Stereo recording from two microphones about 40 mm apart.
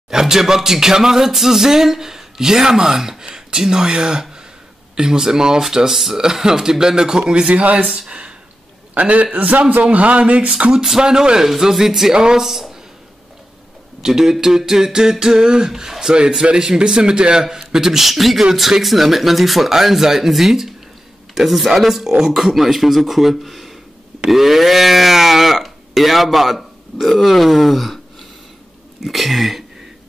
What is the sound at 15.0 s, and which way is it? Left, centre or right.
A man's voice, centre.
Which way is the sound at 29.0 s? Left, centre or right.
Centre.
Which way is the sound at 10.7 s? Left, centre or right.
Centre.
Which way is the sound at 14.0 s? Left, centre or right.
Centre.